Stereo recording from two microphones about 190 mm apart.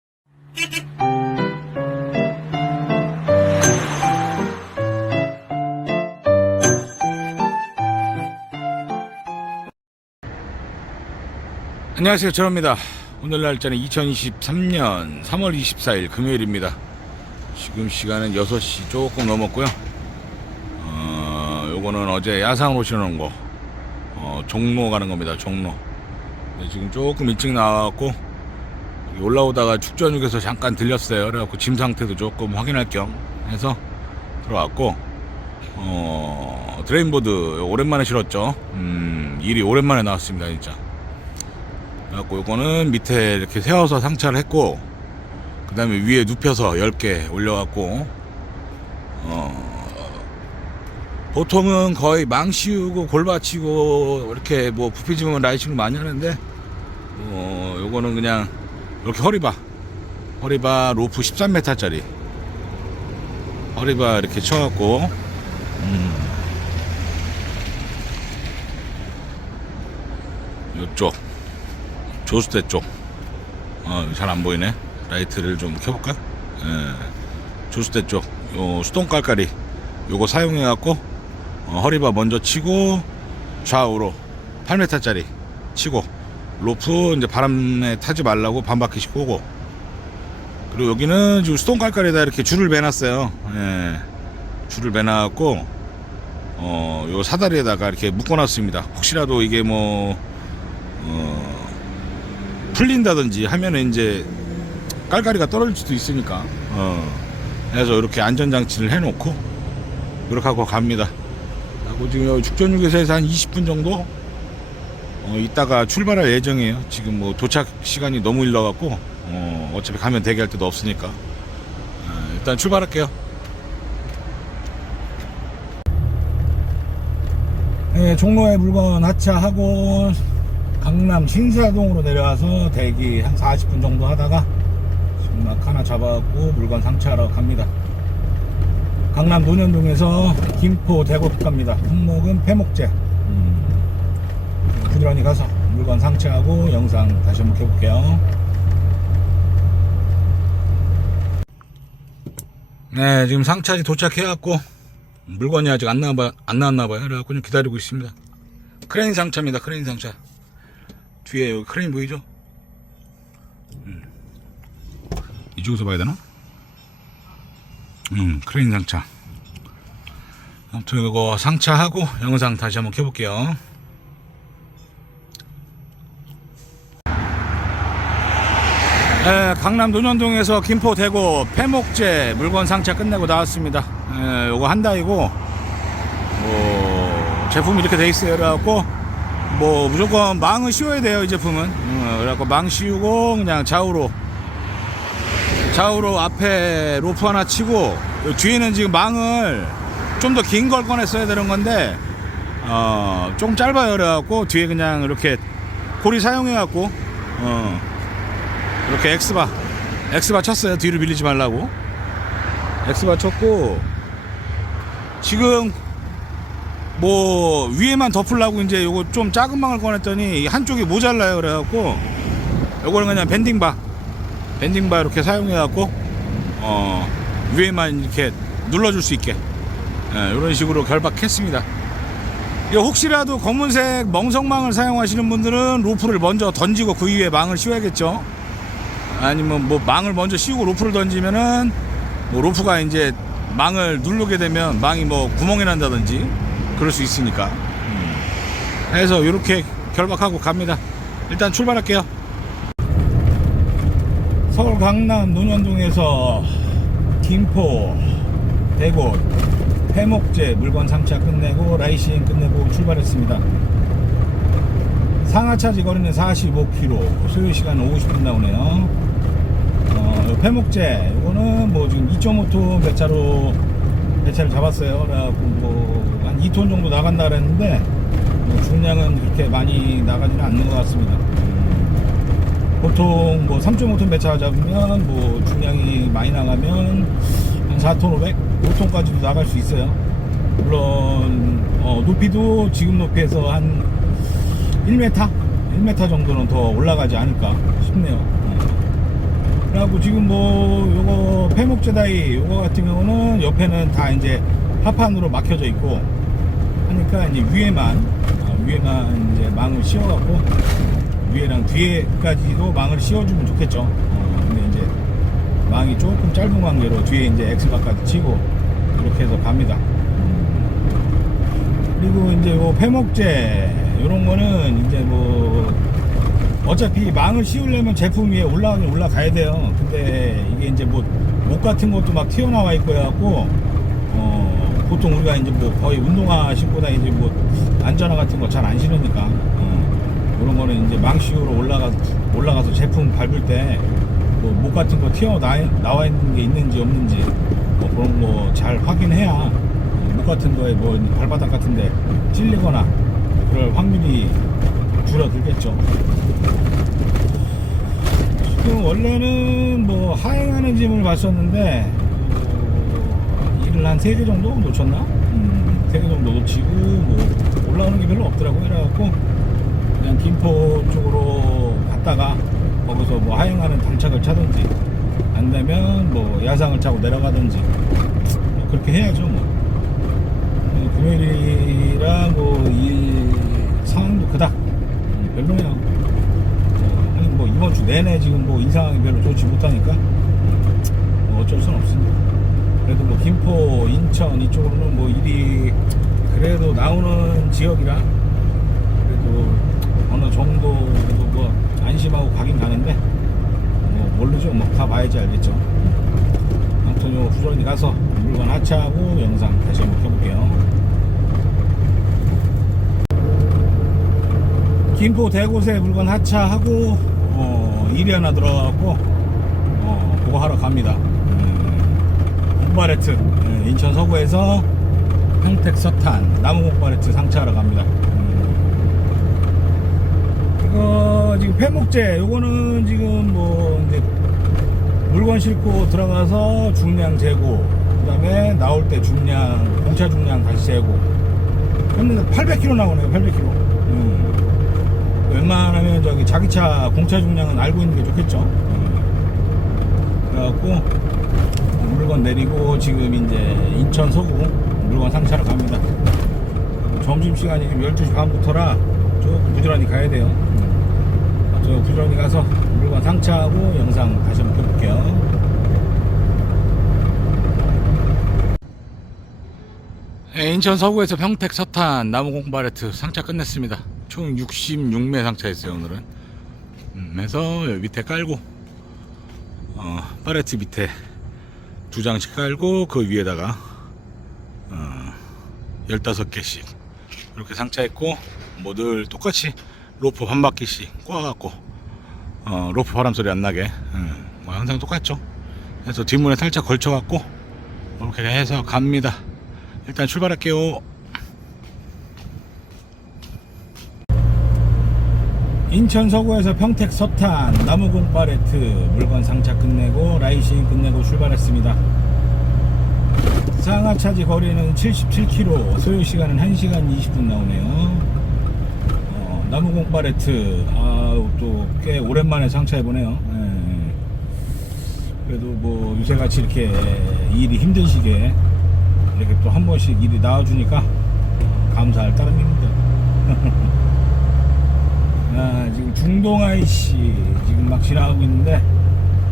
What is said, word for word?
안녕하세요, 저입니다. 오늘 날짜는 이천이십삼년 삼월 이십사일 금요일입니다. 지금 시간은 여섯 시 조금 넘었고요. 어, 요거는 어제 야상으로 신어놓은 거, 어, 종로 가는 겁니다. 종로. 네, 지금 조금 일찍 나와갖고 올라오다가 축전육에서 잠깐 들렸어요. 그래갖고 짐 상태도 조금 확인할 겸 해서 들어왔고, 어, 드레인보드 오랜만에 실었죠. 음, 일이 오랜만에 나왔습니다, 진짜. 그래갖고 요거는 밑에 이렇게 세워서 상차를 했고, 그 다음에 위에 눕혀서 열 개 올려갖고, 어, 보통은 거의 망 씌우고 골 받치고 이렇게 뭐 부피지면 라이싱을 많이 하는데, 어, 요거는 그냥 이렇게 허리바 허리바 로프 십삼 미터짜리 허리바 이렇게 쳐갖고, 음, 요쪽 조수대 쪽, 어, 잘 안 보이네. 라이트를 좀 켜볼까? 예. 조수대 쪽, 요 수동 깔깔이 요거 사용해갖고, 어, 허리바 먼저 치고, 좌우로 팔 미터짜리 치고, 로프 이제 바람에 타지 말라고 반바퀴씩 꼬고, 그리고 여기는 지금 수동 깔깔이에다 이렇게 줄을 매놨어요. 예. 줄을 매놔갖고, 어, 요 사다리에다가 이렇게 묶어놨습니다. 혹시라도 이게 뭐, 어, 풀린다든지 하면은 이제 깔깔이가 떨어질 수도 있으니까, 어, 그래서 이렇게 안전장치를 해놓고 이렇게 하고 갑니다. 하고 지금 축전육에서 한 이십 분 정도 어, 이따가 출발할 예정이에요. 지금 뭐 도착 시간이 너무 일러갖고, 어, 어차피 가면 대기할 데도 없으니까, 어, 일단 출발할게요. 네, 종로에 물건 하차하고 강남 신사동으로 내려와서 대기 한 사십 분 정도 하다가 지금 막 하나 잡아갖고 물건 상차하러 갑니다. 강남 논현동에서 김포 대곡 갑니다. 품목은 폐목재. 음, 부지런히 가서 물건 상차하고 영상 다시 한번 켜볼게요. 네, 지금 상차지 도착해갖고 물건이 아직 안 나왔나, 안 나왔나봐요. 그래갖고 좀 기다리고 있습니다. 크레인 상차입니다. 크레인 상차. 뒤에 여기 크레인 보이죠? 음. 이쪽에서 봐야 되나? 음, 크레인 상차. 아무튼 이거 상차하고 영상 다시 한번 켜볼게요. 네, 강남 논현동에서 김포 대고 폐목재 물건 상차 끝내고 나왔습니다. 네, 요거 한다이고, 뭐 제품이 이렇게 돼 있어요. 그래갖고 뭐 무조건 망을 씌워야 돼요, 이 제품은. 어, 그래갖고 망 씌우고 그냥 좌우로 좌우로 앞에 로프 하나 치고, 뒤에는 지금 망을 좀 더 긴 걸 꺼냈어야 되는 건데, 어, 조금 짧아요. 그래갖고 뒤에 그냥 이렇게 고리 사용해갖고, 어, 이렇게 X바 X바 쳤어요. 뒤로 밀리지 말라고 X바 쳤고, 지금 뭐 위에만 덮으려고 이제 요거 좀 작은 망을 꺼냈더니 한쪽이 모자라요. 그래갖고 요거는 그냥 밴딩바 밴딩바 이렇게 사용해갖고, 어, 위에만 이렇게 눌러줄 수 있게, 예, 이런 식으로 결박했습니다. 혹시라도 검은색 멍석망을 사용하시는 분들은 로프를 먼저 던지고 그 위에 망을 씌워야겠죠. 아니면 뭐 망을 먼저 씌우고 로프를 던지면은 뭐 로프가 이제 망을 누르게 되면 망이 뭐 구멍이 난다든지 그럴 수 있으니까, 음. 해서 이렇게 결박하고 갑니다. 일단 출발할게요. 서울 강남 논현동에서 김포 대곡 폐목재 물건 상차 끝내고 라이싱 끝내고 출발했습니다. 상하차지 거리는 사십오 킬로미터, 소요 시간은 오십 분 나오네요. 어, 폐목재 이거는 뭐 지금 이 점 오 톤 배차로 배차를 잡았어요. 뭐 한 이 톤 정도 나간다 그랬는데 뭐 중량은 그렇게 많이 나가지는 않는 것 같습니다. 보통 뭐 삼 점 오 톤 배차 잡으면 뭐 중량이 많이 나가면 한 사 톤 오백, 오 톤까지도 나갈 수 있어요. 물론 어, 높이도 지금 높이에서 한 일 미터? 일 미터 정도는 더 올라가지 않을까 싶네요. 그래갖고 지금 뭐 요거 페목제다이 요거 같은 경우는 옆에는 다 이제 하판으로 막혀져 있고 하니까 이제 위에만 어, 위에만 이제 망을 씌워갖고 위에랑 뒤에까지도 망을 씌워주면 좋겠죠. 어, 근데 이제 망이 조금 짧은 관계로 뒤에 이제 엑스바까지 치고 이렇게 해서 갑니다. 그리고 이제 뭐 페목제 요런 거는 이제 뭐 어차피 망을 씌우려면 제품 위에 올라가긴 올라가야 돼요. 근데 이게 이제 뭐 목 같은 것도 막 튀어나와 있고 해갖고 어 보통 우리가 이제 뭐 거의 운동화 신고 다니지 뭐 안전화 같은 거 잘 안 신으니까 어 그런 거는 이제 망 씌우러 올라가 올라가서 제품 밟을 때 뭐 목 같은 거 튀어나와 있는 게 있는지 없는지 뭐 그런 거 잘 확인해야 목 같은 거에 뭐 발바닥 같은데 찔리거나 그럴 확률이 줄어들겠죠. 지금 원래는 뭐 하행하는 짐을 봤었는데 어, 일을 한 세 개 정도 놓쳤나? 음, 세 개 정도 놓치고 뭐 올라오는 게 별로 없더라고요. 그래갖고 그냥 김포 쪽으로 갔다가 거기서 뭐 하행하는 단착을 차든지 안 되면 뭐 야상을 차고 내려가든지 뭐 그렇게 해야죠. 뭐 금요일이랑 뭐 일 상황도 그닥 별로네요. 아니 뭐 이번 주 내내 지금 뭐 이 상황이 별로 좋지 못하니까 뭐 어쩔 수는 없습니다. 그래도 뭐 김포, 인천 이쪽으로는 뭐 일이 그래도 나오는 지역이라 그래도 어느 정도 뭐 안심하고 가긴 가는데 뭐 모르죠. 뭐 가봐야지 알겠죠. 아무튼 요 부지런히 가서 물건 하차하고 영상 다시 한번 켜볼게요. 김포 대곳에 물건 하차하고 어, 일이 하나 들어가고 어, 그거 하러 갑니다. 음, 옥바레트 음, 인천 서구에서 평택 서탄 나무 옥바레트 상차하러 갑니다. 음, 이거 지금 페목제 요거는 지금 뭐 이제 물건 싣고 들어가서 중량 재고 그 다음에 나올 때 중량 공차 중량 다시 재고 했는데 팔백 킬로미터 나오네요. 팔백 킬로미터. 음. 웬만하면 저기 자기 차 공차 중량은 알고 있는 게 좋겠죠. 그래갖고 물건 내리고 지금 이제 인천 서구 물건 상차로 갑니다. 점심시간이 지금 열두 시 반부터라 조금 부지런히 가야 돼요. 저 부지런히 가서 물건 상차하고 영상 다시 한번 켜볼게요. 인천 서구에서 평택 서탄 나무 옥바레트 상차 끝냈습니다. 총 육십육 매 상차했어요 오늘은. 음, 해서 여기 밑에 깔고 어, 바레트 밑에 두 장씩 깔고 그 위에다가 어, 열다섯 개씩 이렇게 상차했고 뭐 늘 똑같이 로프 반 바퀴씩 꽂아갖고 어, 로프 바람소리 안나게 음, 뭐 항상 똑같죠. 그래서 뒷문에 살짝 걸쳐갖고 이렇게 해서 갑니다. 일단 출발할게요. 인천 서구에서 평택 서탄 나무 옥바레트 물건 상차 끝내고 라이싱 끝내고 출발했습니다. 상하 차지 거리는 칠십칠 킬로미터, 소요 시간은 한 시간 이십 분 나오네요. 어, 나무 옥바레트 아, 또 꽤 오랜만에 상차해보네요. 예. 그래도 뭐 요새같이 이렇게 일이 힘든 시기에 이렇게 또 한 번씩 일이 나와주니까 감사할 따름입니다. 아, 지금 중동 아이씨 지금 막 지나가고 있는데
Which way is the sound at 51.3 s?
Centre (ahead or behind).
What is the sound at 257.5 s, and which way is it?
Speech, 10° left (ahead or behind).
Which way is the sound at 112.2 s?
25° right (ahead or behind).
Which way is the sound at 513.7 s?
10° left (ahead or behind).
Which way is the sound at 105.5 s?
25° left (ahead or behind).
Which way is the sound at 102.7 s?
5° left (ahead or behind).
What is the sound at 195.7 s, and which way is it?
Speech, 10° left (ahead or behind).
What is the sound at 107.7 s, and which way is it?
Speech, centre (ahead or behind).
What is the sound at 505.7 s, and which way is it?
Speech, 10° left (ahead or behind).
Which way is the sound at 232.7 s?
10° left (ahead or behind).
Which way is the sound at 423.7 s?
10° left (ahead or behind).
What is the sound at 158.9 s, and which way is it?
A man's voice, 5° left (ahead or behind).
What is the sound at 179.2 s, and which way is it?
Speech, 10° left (ahead or behind).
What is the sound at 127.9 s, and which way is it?
A man's voice, 15° left (ahead or behind).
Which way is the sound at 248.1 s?
45° left (ahead or behind).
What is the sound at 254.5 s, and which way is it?
Speech, 10° left (ahead or behind).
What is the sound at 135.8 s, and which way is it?
A man's voice, 15° left (ahead or behind).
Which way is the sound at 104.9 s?
5° left (ahead or behind).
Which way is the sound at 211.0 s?
Centre (ahead or behind).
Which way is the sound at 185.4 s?
45° left (ahead or behind).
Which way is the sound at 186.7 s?
15° left (ahead or behind).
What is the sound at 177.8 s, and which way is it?
Vehicle, 30° left (ahead or behind).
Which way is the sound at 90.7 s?
5° left (ahead or behind).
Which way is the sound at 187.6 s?
10° left (ahead or behind).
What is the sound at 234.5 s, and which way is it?
Speech, 10° left (ahead or behind).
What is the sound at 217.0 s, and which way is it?
Speech, 5° left (ahead or behind).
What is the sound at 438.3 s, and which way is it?
Speech, 10° left (ahead or behind).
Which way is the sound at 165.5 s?
Centre (ahead or behind).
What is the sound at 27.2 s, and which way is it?
Speech, 10° left (ahead or behind).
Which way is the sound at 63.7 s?
5° left (ahead or behind).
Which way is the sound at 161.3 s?
Centre (ahead or behind).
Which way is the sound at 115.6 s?
10° left (ahead or behind).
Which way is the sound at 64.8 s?
10° right (ahead or behind).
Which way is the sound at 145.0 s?
15° left (ahead or behind).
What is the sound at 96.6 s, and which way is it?
Speech, 5° left (ahead or behind).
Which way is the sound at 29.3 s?
5° right (ahead or behind).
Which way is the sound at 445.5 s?
10° left (ahead or behind).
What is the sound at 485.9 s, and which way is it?
Speech, centre (ahead or behind).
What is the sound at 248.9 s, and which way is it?
Speech, 10° left (ahead or behind).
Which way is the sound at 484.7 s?
Centre (ahead or behind).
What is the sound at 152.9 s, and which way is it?
A man's voice, 15° left (ahead or behind).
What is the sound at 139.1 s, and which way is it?
A man's voice, 15° left (ahead or behind).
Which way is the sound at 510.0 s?
10° left (ahead or behind).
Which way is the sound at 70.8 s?
5° left (ahead or behind).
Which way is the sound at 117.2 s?
5° left (ahead or behind).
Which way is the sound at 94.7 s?
5° left (ahead or behind).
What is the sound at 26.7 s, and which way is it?
Speech, 25° left (ahead or behind).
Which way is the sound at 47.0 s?
5° left (ahead or behind).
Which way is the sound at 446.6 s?
10° left (ahead or behind).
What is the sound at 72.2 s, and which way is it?
Speech, centre (ahead or behind).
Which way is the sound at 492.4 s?
10° left (ahead or behind).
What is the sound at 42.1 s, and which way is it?
Speech, 5° left (ahead or behind).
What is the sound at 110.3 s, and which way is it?
Speech, 15° left (ahead or behind).